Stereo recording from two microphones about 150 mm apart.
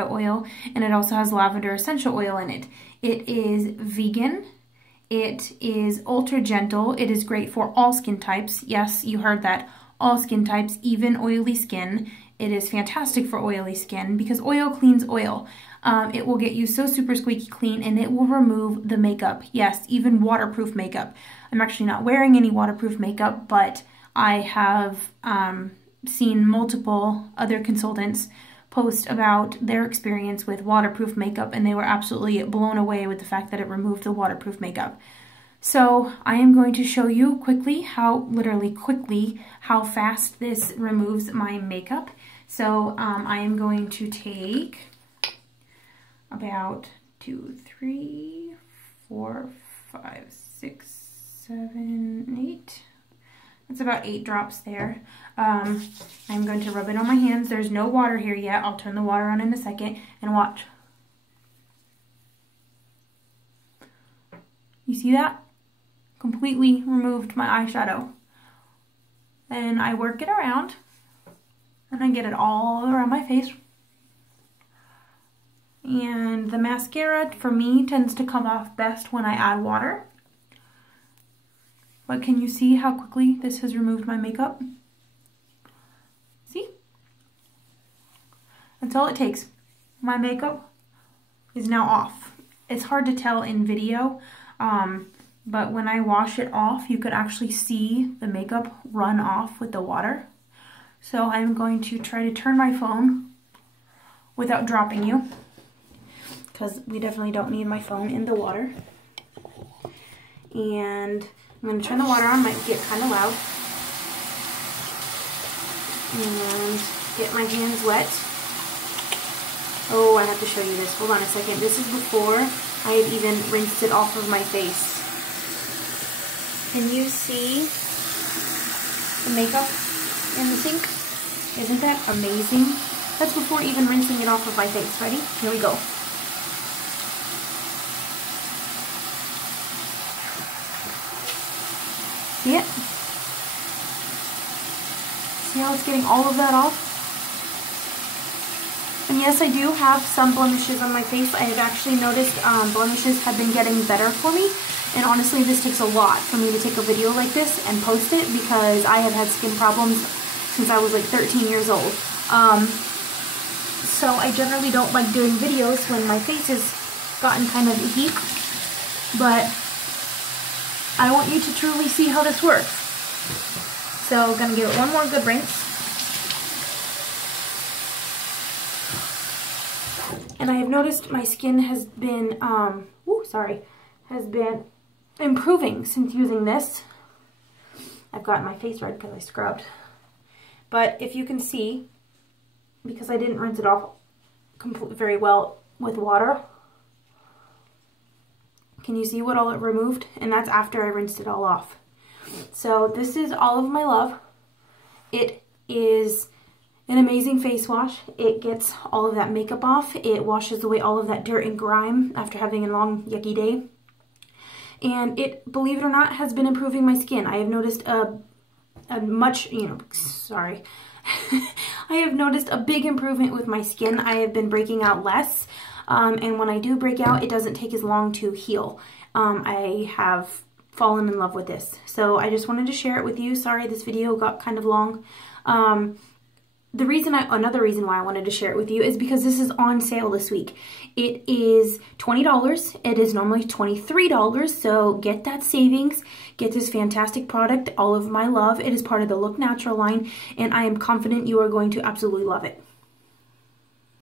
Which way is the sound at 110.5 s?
55° left (ahead or behind).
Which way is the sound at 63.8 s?
15° left (ahead or behind).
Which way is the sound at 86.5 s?
10° left (ahead or behind).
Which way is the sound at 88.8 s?
15° left (ahead or behind).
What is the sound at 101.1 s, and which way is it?
Speech, 10° left (ahead or behind).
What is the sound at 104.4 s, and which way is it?
Speech, 15° left (ahead or behind).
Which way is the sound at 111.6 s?
25° left (ahead or behind).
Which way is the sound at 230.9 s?
30° left (ahead or behind).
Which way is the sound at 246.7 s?
30° left (ahead or behind).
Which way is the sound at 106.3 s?
35° left (ahead or behind).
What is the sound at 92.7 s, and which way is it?
Speech, 15° left (ahead or behind).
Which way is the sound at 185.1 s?
30° left (ahead or behind).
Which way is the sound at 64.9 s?
10° left (ahead or behind).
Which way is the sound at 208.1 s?
35° left (ahead or behind).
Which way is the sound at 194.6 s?
35° left (ahead or behind).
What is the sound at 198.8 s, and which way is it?
Speech, 35° left (ahead or behind).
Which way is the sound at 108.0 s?
70° left (ahead or behind).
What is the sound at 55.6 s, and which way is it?
Speech, 5° right (ahead or behind).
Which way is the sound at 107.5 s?
50° left (ahead or behind).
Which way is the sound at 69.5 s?
15° left (ahead or behind).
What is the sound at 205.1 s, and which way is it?
A woman's voice, 30° left (ahead or behind).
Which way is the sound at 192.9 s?
20° left (ahead or behind).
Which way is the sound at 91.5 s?
10° left (ahead or behind).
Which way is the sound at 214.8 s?
35° left (ahead or behind).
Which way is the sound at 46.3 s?
15° left (ahead or behind).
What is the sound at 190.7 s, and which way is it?
Speech, 40° left (ahead or behind).